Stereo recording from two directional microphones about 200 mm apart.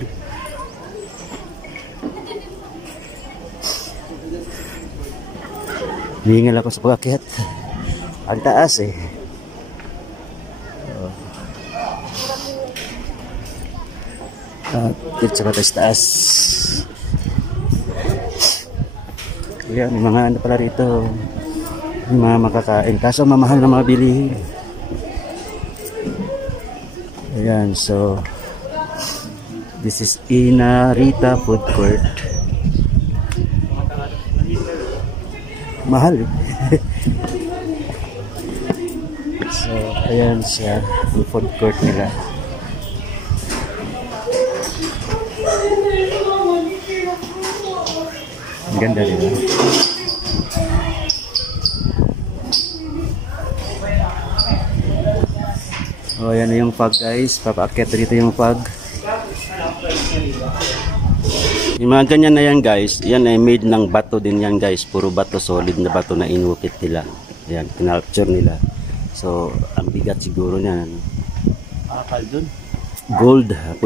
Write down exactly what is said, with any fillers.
Hingal ako sa pag-akyat. Ang taas eh. At dito sa taas. Yan, may mga ano pala rito. May mga makakain. Kaso mamahal na mga bilihin. Ayan, so this is Inarita Food Court. Mahal. So, ayan siya, yung food court nila. Ang ganda nila. Oh, yan na yung fog guys. Papaakyat dito yung fog. Yung mga ganyan na yan guys, yan ay made ng bato din yan guys. Puro bato, solid na bato na inukit nila. Yan, kinalpture nila. So, ang bigat siguro niyan. Akal dun. Gold.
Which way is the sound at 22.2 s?
15° left (ahead or behind).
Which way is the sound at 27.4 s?
20° left (ahead or behind).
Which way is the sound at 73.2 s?
10° left (ahead or behind).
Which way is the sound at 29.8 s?
10° left (ahead or behind).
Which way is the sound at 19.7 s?
15° left (ahead or behind).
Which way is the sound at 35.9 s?
15° left (ahead or behind).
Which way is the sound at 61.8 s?
5° left (ahead or behind).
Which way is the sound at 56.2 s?
Centre (ahead or behind).